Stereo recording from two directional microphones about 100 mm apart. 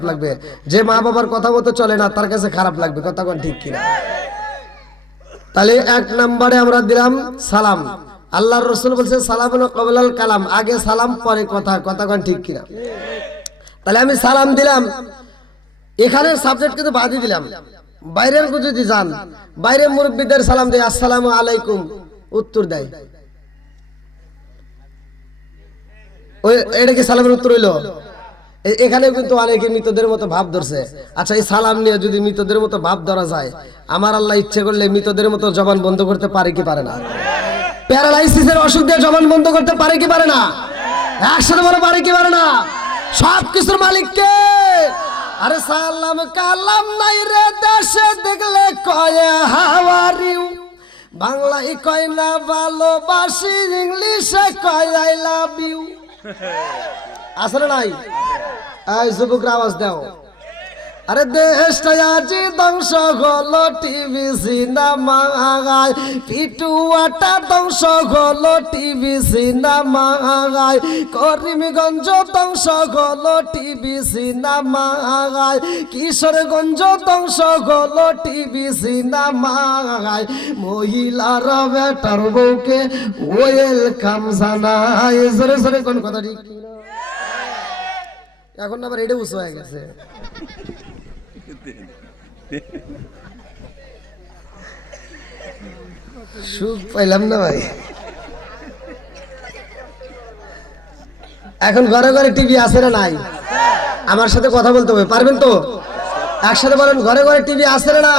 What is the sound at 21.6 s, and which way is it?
A man's voice, 50° left (ahead or behind).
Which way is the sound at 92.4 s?
25° left (ahead or behind).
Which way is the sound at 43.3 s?
50° left (ahead or behind).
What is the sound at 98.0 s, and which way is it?
Chatter, 30° left (ahead or behind).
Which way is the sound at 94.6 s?
30° left (ahead or behind).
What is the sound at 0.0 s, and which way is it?
A man's voice, 50° left (ahead or behind).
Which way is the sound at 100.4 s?
50° left (ahead or behind).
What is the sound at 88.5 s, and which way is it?
A man's voice, 50° left (ahead or behind).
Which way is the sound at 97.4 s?
30° left (ahead or behind).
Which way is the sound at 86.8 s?
10° left (ahead or behind).